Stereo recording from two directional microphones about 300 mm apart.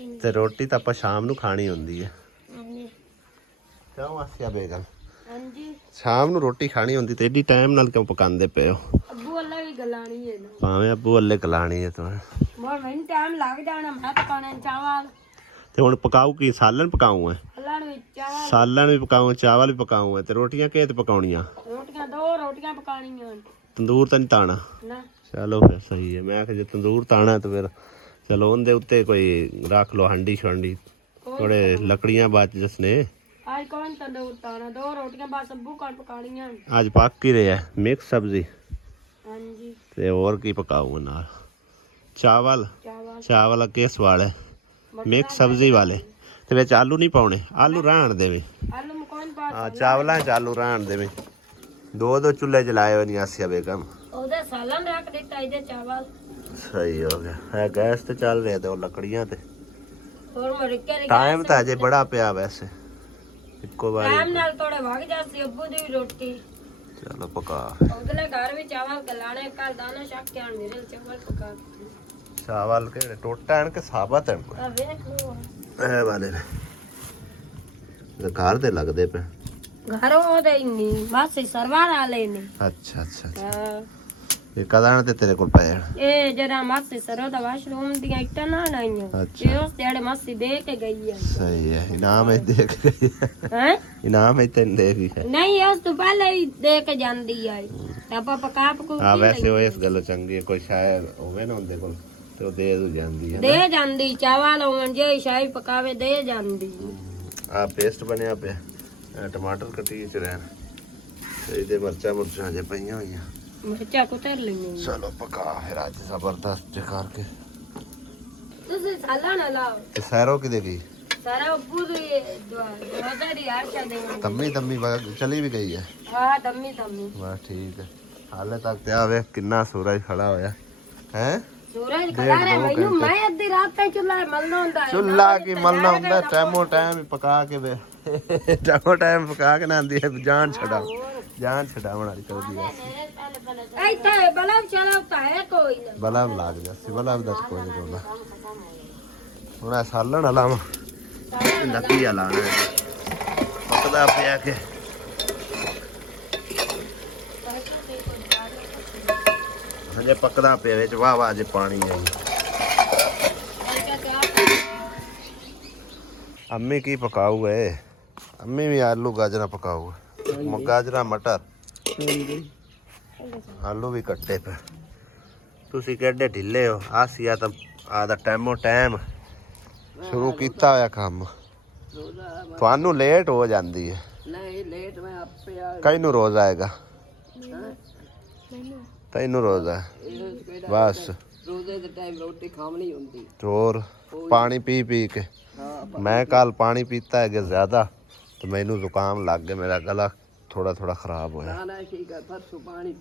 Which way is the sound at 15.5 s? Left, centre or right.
Right.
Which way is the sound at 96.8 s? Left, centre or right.
Centre.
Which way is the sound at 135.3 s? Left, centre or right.
Centre.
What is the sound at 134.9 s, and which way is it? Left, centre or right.
Speech, centre.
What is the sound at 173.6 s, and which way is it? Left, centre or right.
Speech, centre.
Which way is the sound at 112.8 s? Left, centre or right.
Centre.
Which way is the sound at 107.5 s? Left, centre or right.
Centre.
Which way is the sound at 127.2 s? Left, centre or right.
Centre.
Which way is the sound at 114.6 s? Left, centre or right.
Centre.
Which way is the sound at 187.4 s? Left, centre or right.
Centre.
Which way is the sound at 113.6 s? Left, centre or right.
Right.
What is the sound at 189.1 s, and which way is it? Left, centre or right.
Speech, centre.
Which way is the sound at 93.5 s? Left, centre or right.
Centre.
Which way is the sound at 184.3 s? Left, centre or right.
Centre.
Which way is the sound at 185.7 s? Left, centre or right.
Centre.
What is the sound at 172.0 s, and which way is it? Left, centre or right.
Speech, centre.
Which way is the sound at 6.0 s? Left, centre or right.
Centre.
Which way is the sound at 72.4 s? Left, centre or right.
Centre.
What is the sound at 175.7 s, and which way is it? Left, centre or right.
Speech, centre.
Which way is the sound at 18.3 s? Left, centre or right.
Right.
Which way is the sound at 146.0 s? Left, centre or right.
Centre.